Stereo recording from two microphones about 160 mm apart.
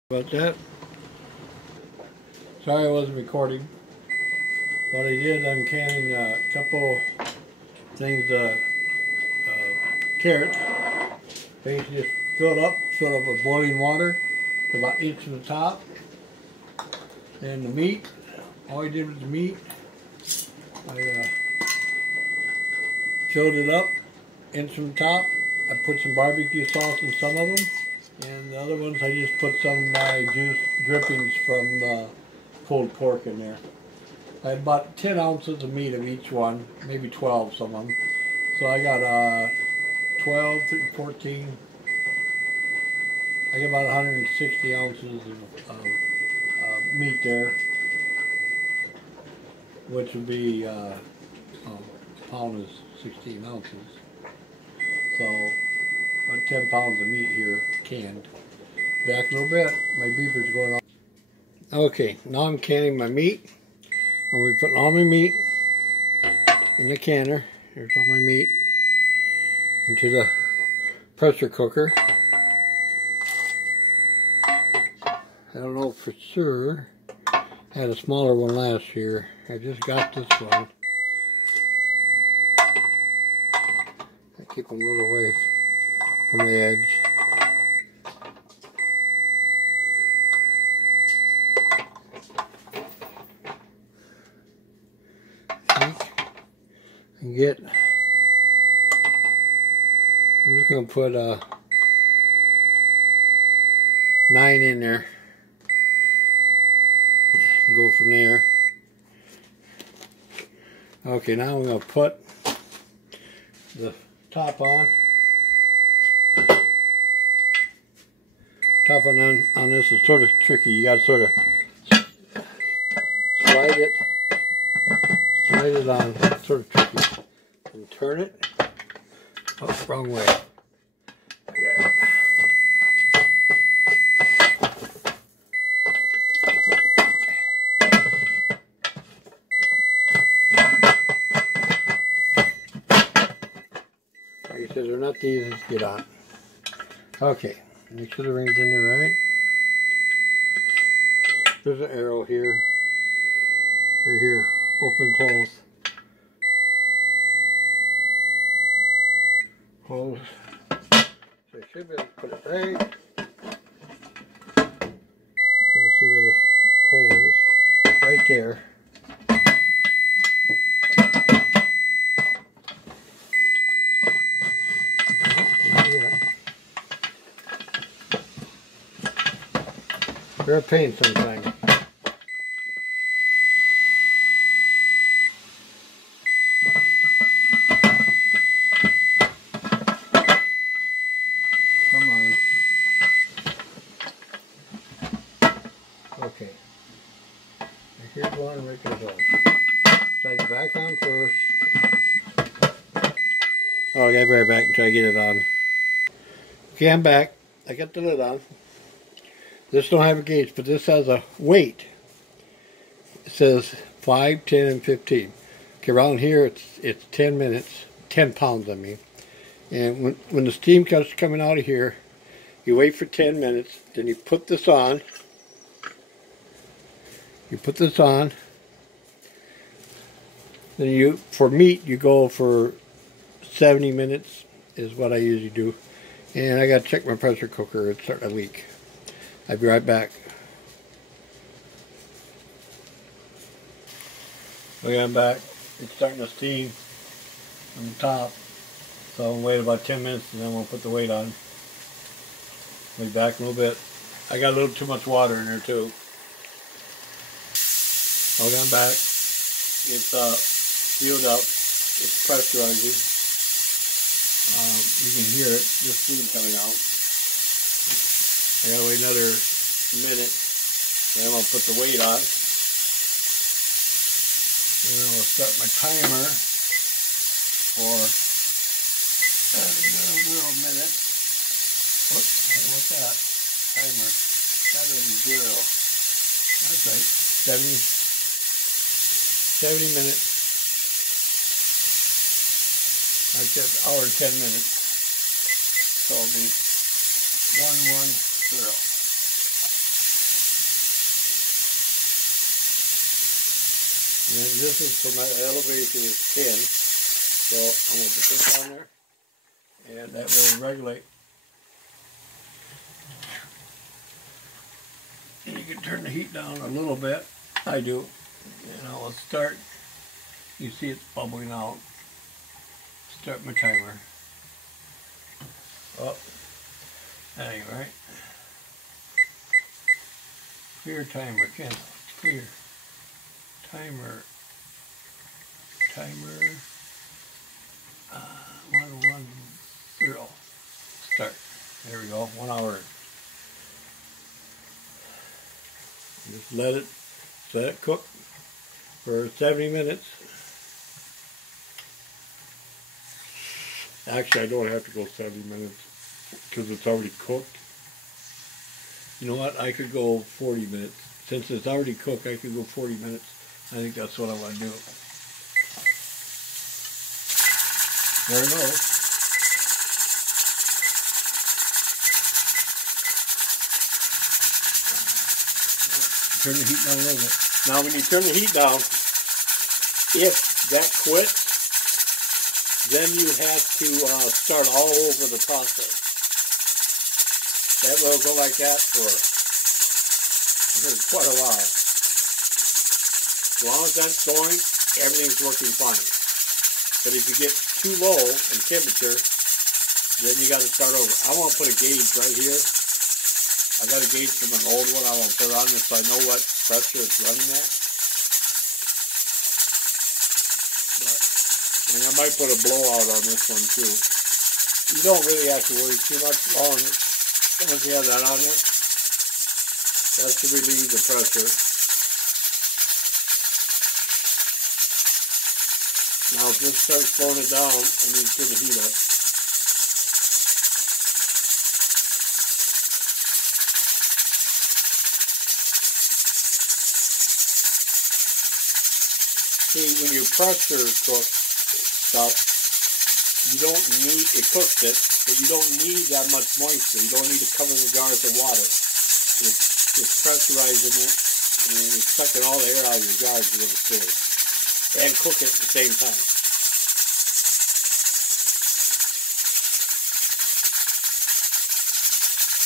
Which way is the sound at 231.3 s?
60° left (ahead or behind).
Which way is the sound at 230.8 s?
50° left (ahead or behind).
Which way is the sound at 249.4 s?
30° left (ahead or behind).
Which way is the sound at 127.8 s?
35° left (ahead or behind).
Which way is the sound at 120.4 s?
35° left (ahead or behind).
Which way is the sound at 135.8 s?
Centre (ahead or behind).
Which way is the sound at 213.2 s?
55° left (ahead or behind).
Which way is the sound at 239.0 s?
55° left (ahead or behind).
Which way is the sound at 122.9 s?
5° right (ahead or behind).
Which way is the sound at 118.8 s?
60° left (ahead or behind).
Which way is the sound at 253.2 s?
35° left (ahead or behind).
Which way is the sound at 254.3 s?
45° left (ahead or behind).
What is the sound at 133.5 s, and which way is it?
Alarm, centre (ahead or behind).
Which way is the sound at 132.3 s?
Centre (ahead or behind).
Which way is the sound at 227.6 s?
65° left (ahead or behind).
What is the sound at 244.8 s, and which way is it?
Speech, 40° left (ahead or behind).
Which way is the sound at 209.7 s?
50° left (ahead or behind).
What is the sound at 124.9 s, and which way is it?
Alarm, 10° right (ahead or behind).